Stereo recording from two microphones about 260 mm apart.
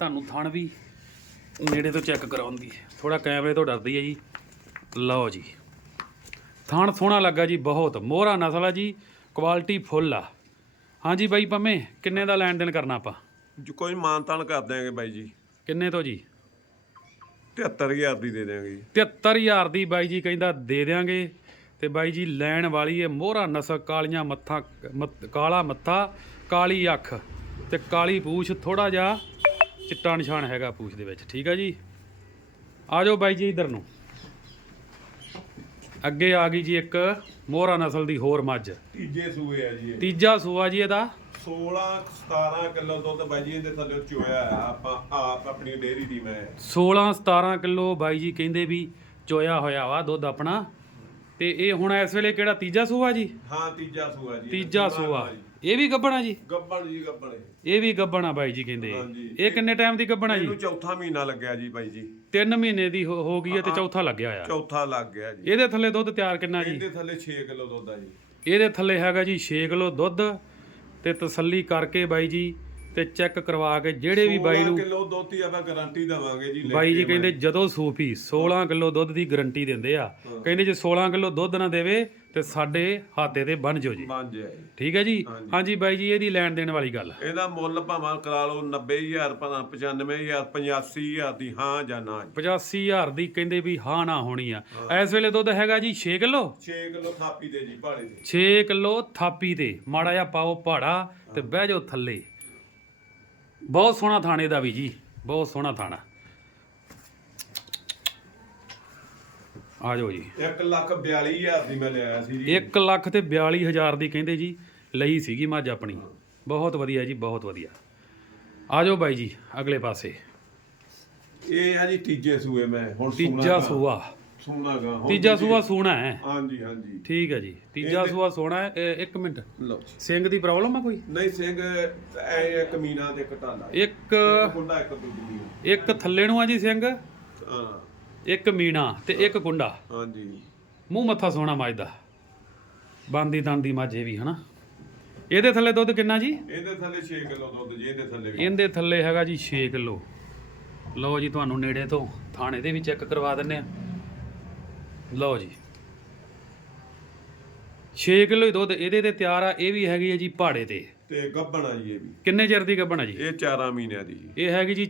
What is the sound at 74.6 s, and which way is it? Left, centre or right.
Speech, right.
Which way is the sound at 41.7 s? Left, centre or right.
Right.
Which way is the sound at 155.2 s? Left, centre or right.
Centre.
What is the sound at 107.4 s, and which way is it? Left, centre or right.
Rodents, centre.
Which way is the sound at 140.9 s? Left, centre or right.
Centre.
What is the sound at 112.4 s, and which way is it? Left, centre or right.
Speech, centre.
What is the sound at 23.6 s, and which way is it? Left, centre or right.
Speech, centre.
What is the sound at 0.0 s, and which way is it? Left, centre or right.
A man's voice, centre.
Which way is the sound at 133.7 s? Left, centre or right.
Centre.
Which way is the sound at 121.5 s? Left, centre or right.
Right.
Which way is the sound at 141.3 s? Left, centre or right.
Centre.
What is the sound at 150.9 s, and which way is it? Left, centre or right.
Speech, centre.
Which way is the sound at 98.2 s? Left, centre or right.
Centre.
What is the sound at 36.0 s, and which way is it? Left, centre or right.
Speech, centre.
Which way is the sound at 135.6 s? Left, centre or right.
Centre.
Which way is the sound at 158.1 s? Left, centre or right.
Centre.